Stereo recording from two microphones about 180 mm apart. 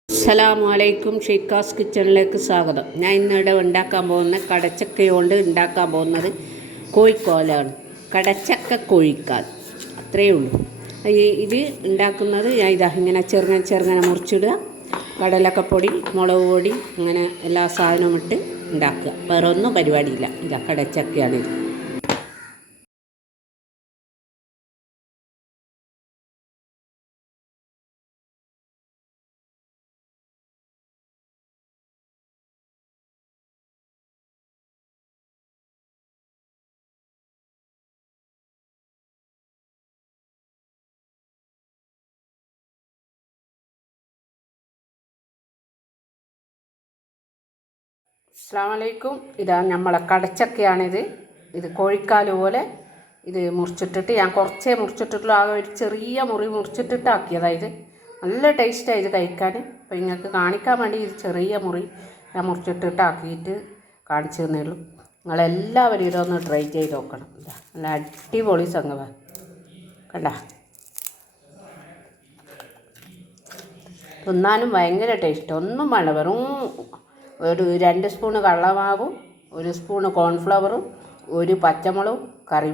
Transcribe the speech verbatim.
അസ്സലാമു അലൈക്കും. ഷെയ്ക്കാസ് കിച്ചണിലേക്ക് സ്വാഗതം. ഞാൻ ഇന്നിവിടെ ഉണ്ടാക്കാൻ പോകുന്ന കടച്ചക്ക കൊണ്ട് ഉണ്ടാക്കാൻ പോകുന്നത് കോഴിക്കോലാണ്. കടച്ചക്ക കോഴിക്കാൽ അത്രയേ ഉള്ളൂ. ഇത് ഉണ്ടാക്കുന്നത് ഞാൻ ഇതാ ഇങ്ങനെ ചെറുങ്ങനെ ചെറുങ്ങനെ മുറിച്ചിടുക, കടലക്കപ്പൊടി, മുളക് പൊടി, അങ്ങനെ എല്ലാ സാധനവും ഇട്ട് ഉണ്ടാക്കുക. വേറെ ഒന്നും പരിപാടിയില്ല. ഇതാ കടച്ചക്കയാണിത്. അസ്സലാമു അലൈക്കും. ഇതാ നമ്മളെ കടച്ചക്കയാണിത്. ഇത് കോഴിക്കാല് പോലെ ഇത് മുറിച്ചിട്ടിട്ട് ഞാൻ കുറച്ചേ മുറിച്ചിട്ടുള്ളൂ. ആകെ ഒരു ചെറിയ മുറി മുറിച്ചിട്ടിട്ടാക്കിയതായത്. നല്ല ടേസ്റ്റാണ് ഇത് കഴിക്കാൻ. അപ്പോൾ നിങ്ങൾക്ക് കാണിക്കാൻ വേണ്ടി ഇത് ചെറിയ മുറി ഞാൻ മുറിച്ചിട്ടിട്ടാക്കിയിട്ട് കാണിച്ചു തന്നേയുള്ളൂ. നിങ്ങളെല്ലാവരും ഇതൊന്ന് ട്രൈ ചെയ്ത് നോക്കണം. ഇതാ നല്ല അടിപൊളി സംഗമ കണ്ട, തിന്നാനും ഭയങ്കര ടേസ്റ്റ്. ഒന്നും വേണ്ട, വെറും ഒരു രണ്ട് സ്പൂണ് കള്ളമാവും, ഒരു സ്പൂണ് കോൺഫ്ലവറും, ഒരു പച്ചമുളകും, കറി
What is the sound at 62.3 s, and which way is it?
A woman's voice, 10° left (ahead or behind).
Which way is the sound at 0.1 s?
40° right (ahead or behind).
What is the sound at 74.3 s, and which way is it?
Speech, 10° left (ahead or behind).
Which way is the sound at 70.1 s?
10° left (ahead or behind).